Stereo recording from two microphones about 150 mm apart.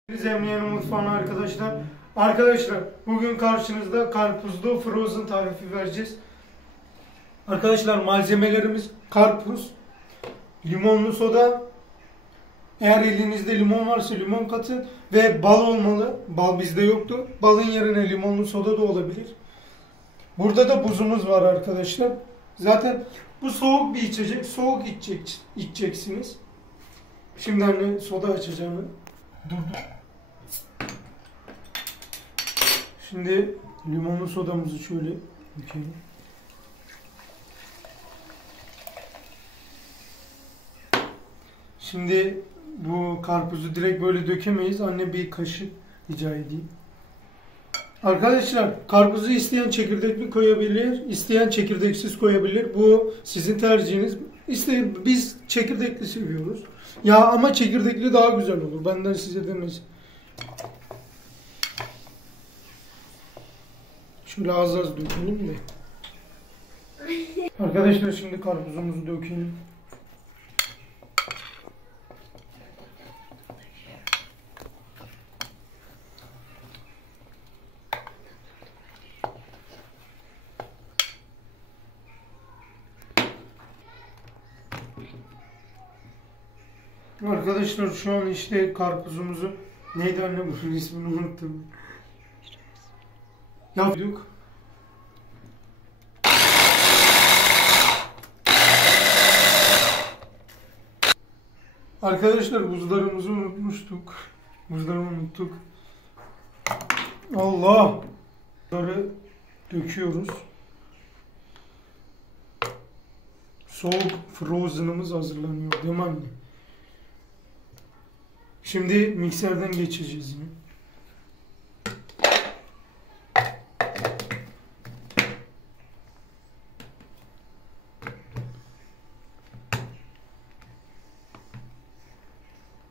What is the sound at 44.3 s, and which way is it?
Speech, 30° right (ahead or behind).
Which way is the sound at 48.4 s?
30° right (ahead or behind).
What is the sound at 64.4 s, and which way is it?
A man's voice, 45° right (ahead or behind).